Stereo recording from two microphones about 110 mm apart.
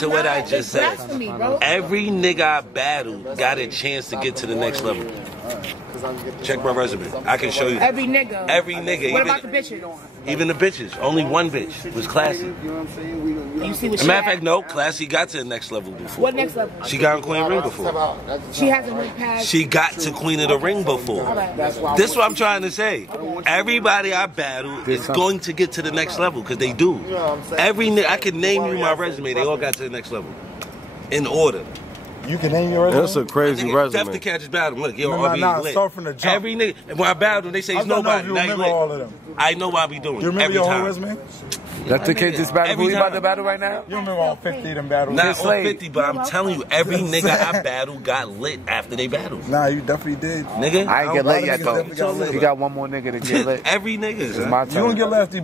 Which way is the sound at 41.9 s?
25° right (ahead or behind).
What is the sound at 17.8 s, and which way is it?
A man's voice, 35° right (ahead or behind).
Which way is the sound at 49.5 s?
25° left (ahead or behind).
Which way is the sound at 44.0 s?
20° left (ahead or behind).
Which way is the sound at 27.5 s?
Centre (ahead or behind).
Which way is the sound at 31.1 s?
Centre (ahead or behind).